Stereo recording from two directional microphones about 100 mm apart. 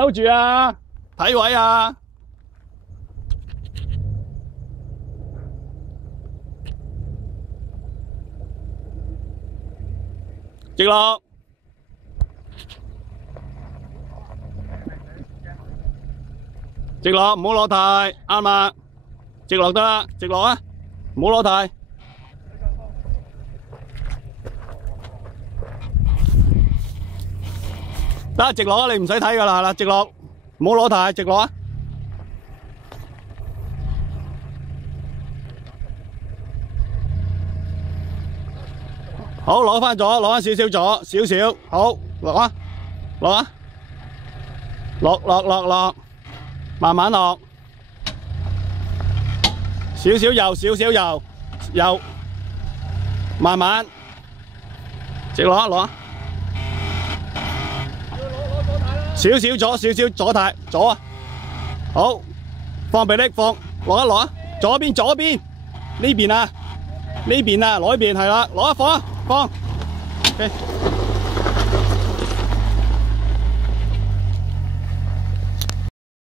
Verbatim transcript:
收住啊！睇位啊！直落。直落，唔好攞軚，啱啦。直落得啦，直落啊，唔好攞軚。得直落啊，你唔使睇噶啦，啦直落，唔好攞軚，直落啊。好，攞翻咗，攞翻少少咗，少少，好落啊，落啊，落落落落，慢慢落，少少油，少少油，油，慢慢，直落啊，落啊。少少咗，少少左軚，左啊，好，放臂力，放，落一落啊，左邊，左邊，呢邊啊，呢邊啊，攞呢邊係啦，攞一放啊，放 ，OK，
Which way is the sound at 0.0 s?
40° right (ahead or behind).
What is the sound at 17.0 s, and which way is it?
A man's voice, 35° right (ahead or behind).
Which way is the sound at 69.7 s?
Centre (ahead or behind).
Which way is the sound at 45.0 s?
35° right (ahead or behind).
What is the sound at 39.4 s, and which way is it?
A man's voice, 40° right (ahead or behind).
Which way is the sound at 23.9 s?
25° left (ahead or behind).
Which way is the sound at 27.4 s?
15° left (ahead or behind).